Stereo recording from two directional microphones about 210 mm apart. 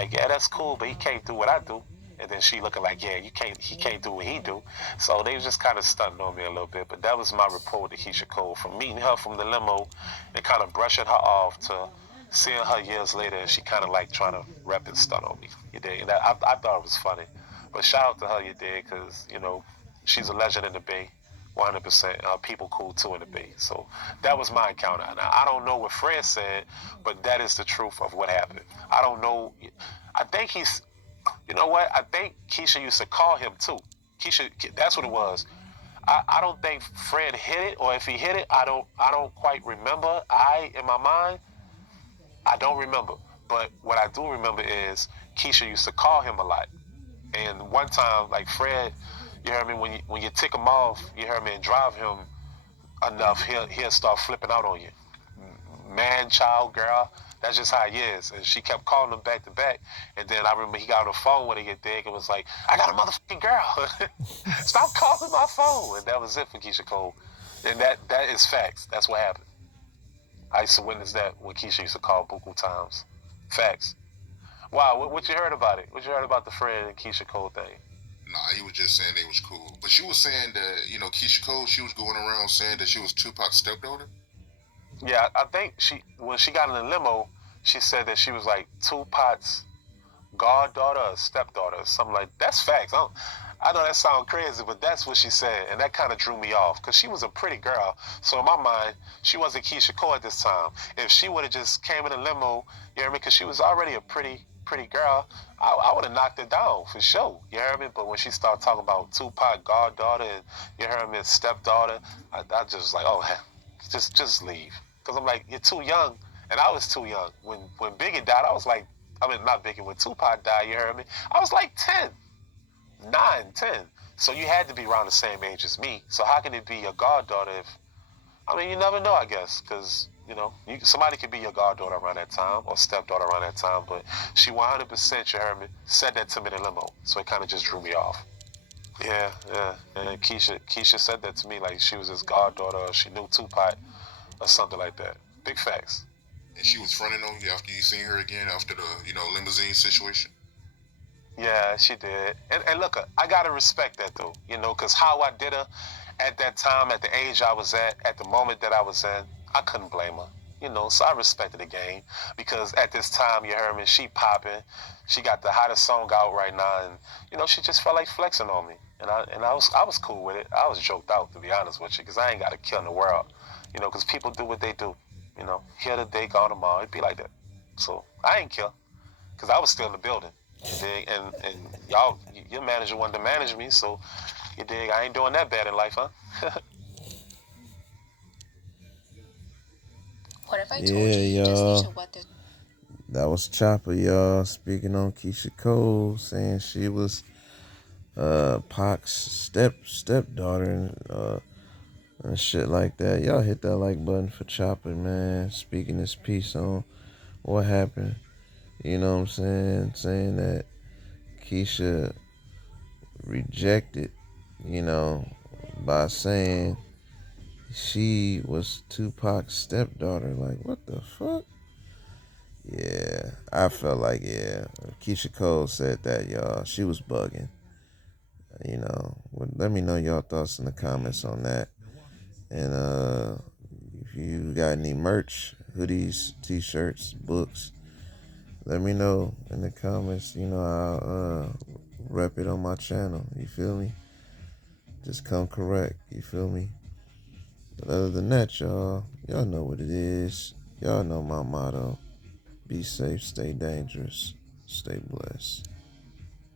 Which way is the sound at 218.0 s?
20° right (ahead or behind).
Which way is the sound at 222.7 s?
15° left (ahead or behind).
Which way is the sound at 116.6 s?
50° left (ahead or behind).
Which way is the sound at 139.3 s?
35° left (ahead or behind).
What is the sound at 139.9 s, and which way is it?
Speech, 40° left (ahead or behind).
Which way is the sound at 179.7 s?
45° left (ahead or behind).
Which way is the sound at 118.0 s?
50° left (ahead or behind).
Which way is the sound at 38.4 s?
45° left (ahead or behind).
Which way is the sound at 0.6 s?
35° left (ahead or behind).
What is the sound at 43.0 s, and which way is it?
Speech, 40° left (ahead or behind).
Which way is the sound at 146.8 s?
45° left (ahead or behind).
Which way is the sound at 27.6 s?
35° left (ahead or behind).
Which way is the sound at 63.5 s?
35° left (ahead or behind).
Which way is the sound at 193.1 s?
15° left (ahead or behind).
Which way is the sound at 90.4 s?
50° left (ahead or behind).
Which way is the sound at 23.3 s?
35° left (ahead or behind).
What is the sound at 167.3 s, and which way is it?
Speech, 50° left (ahead or behind).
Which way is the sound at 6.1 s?
40° left (ahead or behind).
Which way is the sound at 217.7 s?
20° right (ahead or behind).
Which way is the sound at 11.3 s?
45° left (ahead or behind).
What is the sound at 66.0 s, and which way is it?
A man's voice, 55° left (ahead or behind).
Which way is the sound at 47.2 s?
45° left (ahead or behind).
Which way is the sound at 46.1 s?
50° left (ahead or behind).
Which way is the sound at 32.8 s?
45° left (ahead or behind).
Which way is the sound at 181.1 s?
40° left (ahead or behind).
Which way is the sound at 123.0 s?
35° left (ahead or behind).